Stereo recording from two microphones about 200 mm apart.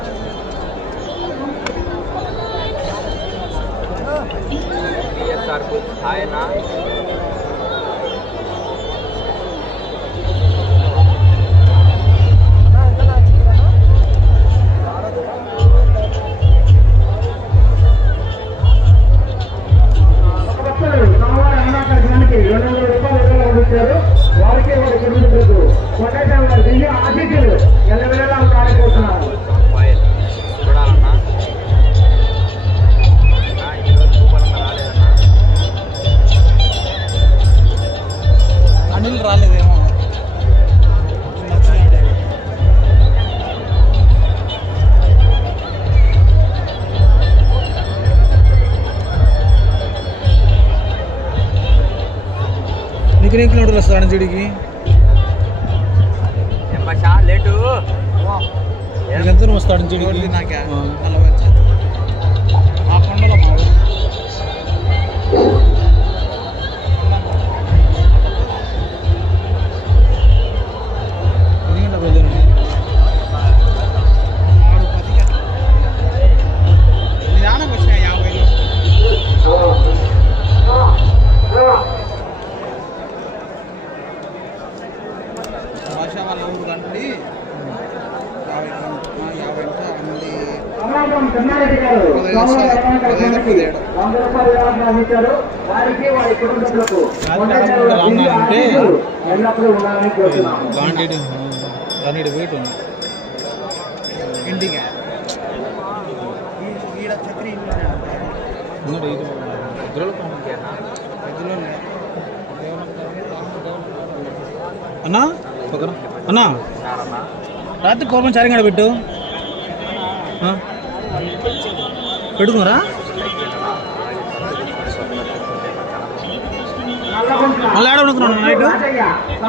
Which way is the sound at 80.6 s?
25° left (ahead or behind).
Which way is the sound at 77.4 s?
45° right (ahead or behind).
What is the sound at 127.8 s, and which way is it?
A man's voice, 30° right (ahead or behind).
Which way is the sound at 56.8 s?
5° right (ahead or behind).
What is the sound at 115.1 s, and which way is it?
A man's voice, 35° right (ahead or behind).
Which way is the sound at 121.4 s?
25° left (ahead or behind).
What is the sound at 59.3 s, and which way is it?
Speech, 35° right (ahead or behind).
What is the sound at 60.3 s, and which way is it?
Speech, 45° right (ahead or behind).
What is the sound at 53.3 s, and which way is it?
Speech, 45° right (ahead or behind).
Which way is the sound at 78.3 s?
25° left (ahead or behind).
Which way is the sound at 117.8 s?
50° right (ahead or behind).